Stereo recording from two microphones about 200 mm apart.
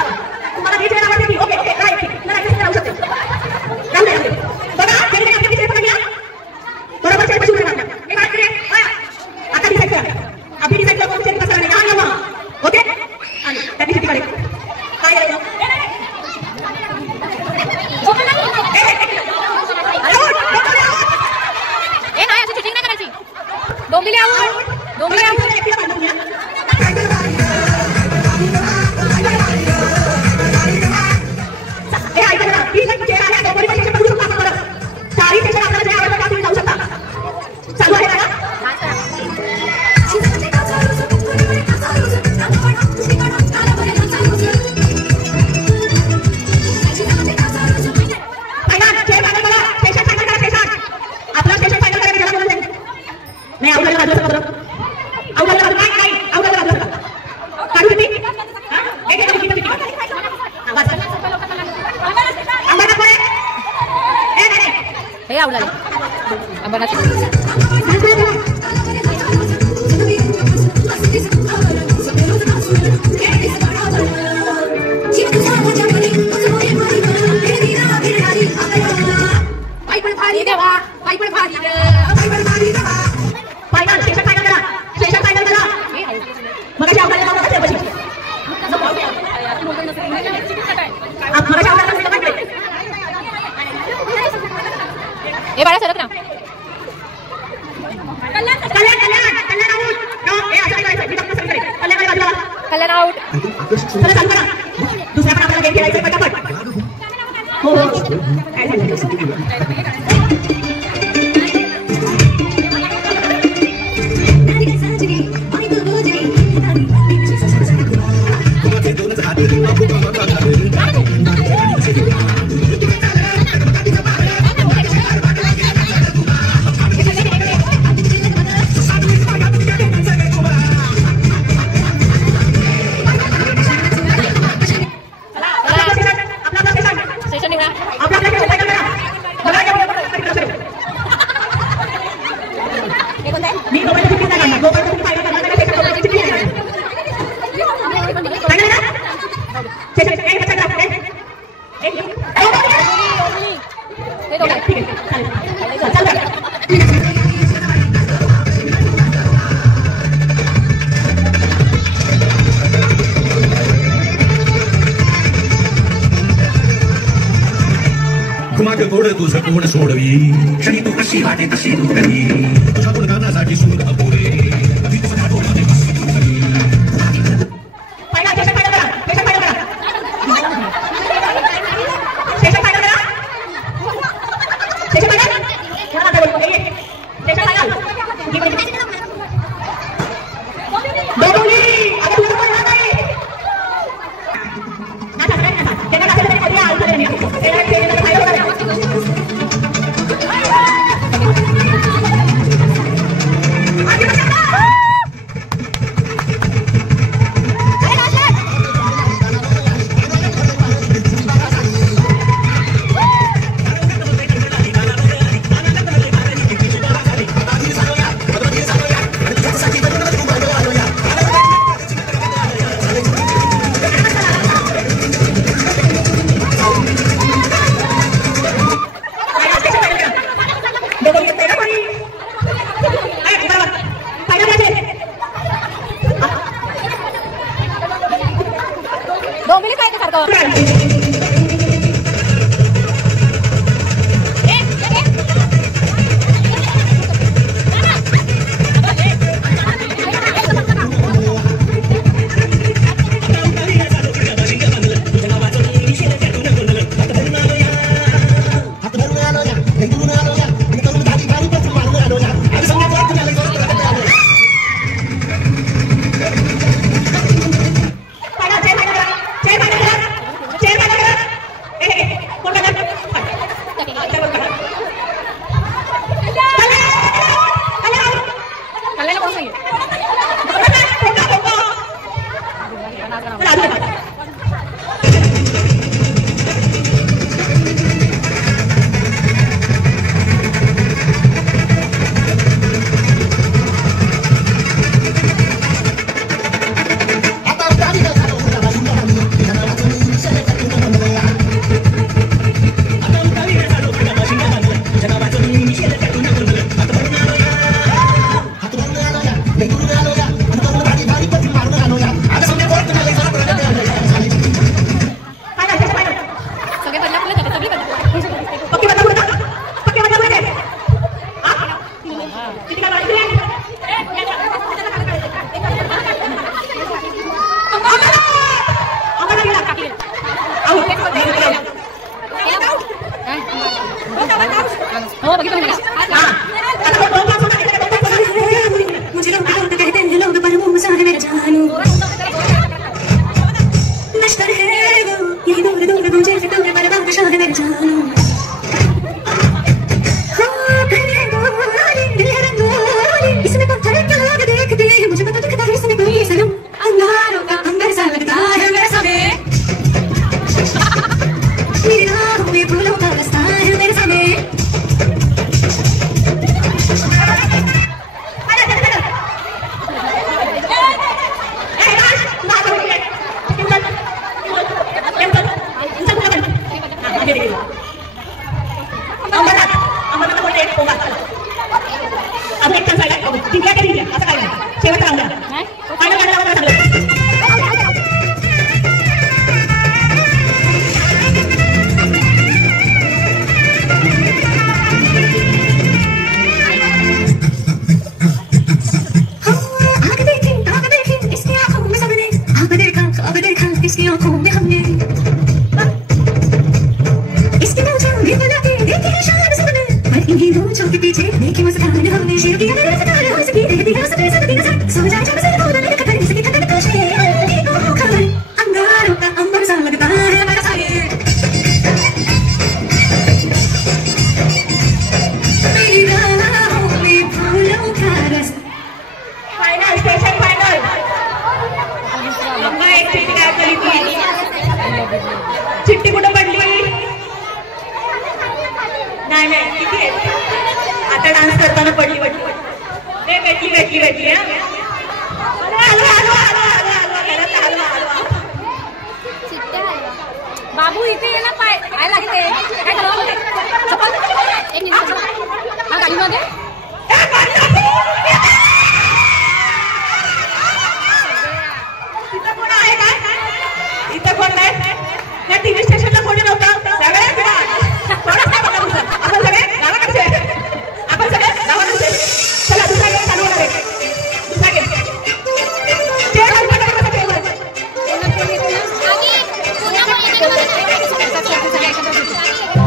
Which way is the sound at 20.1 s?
10° left (ahead or behind).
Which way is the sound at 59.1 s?
25° left (ahead or behind).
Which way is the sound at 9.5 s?
20° left (ahead or behind).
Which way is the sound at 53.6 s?
20° left (ahead or behind).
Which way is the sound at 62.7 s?
15° left (ahead or behind).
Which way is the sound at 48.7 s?
20° left (ahead or behind).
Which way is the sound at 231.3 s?
10° left (ahead or behind).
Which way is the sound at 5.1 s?
25° left (ahead or behind).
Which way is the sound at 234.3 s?
20° left (ahead or behind).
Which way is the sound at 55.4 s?
20° left (ahead or behind).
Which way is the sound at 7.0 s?
15° left (ahead or behind).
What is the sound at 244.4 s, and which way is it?
Music, 30° left (ahead or behind).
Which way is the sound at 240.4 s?
30° left (ahead or behind).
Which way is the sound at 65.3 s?
10° right (ahead or behind).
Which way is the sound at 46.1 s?
20° left (ahead or behind).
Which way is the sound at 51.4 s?
25° left (ahead or behind).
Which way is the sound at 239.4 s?
15° left (ahead or behind).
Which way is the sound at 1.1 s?
15° left (ahead or behind).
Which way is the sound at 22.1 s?
Centre (ahead or behind).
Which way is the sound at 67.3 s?
25° left (ahead or behind).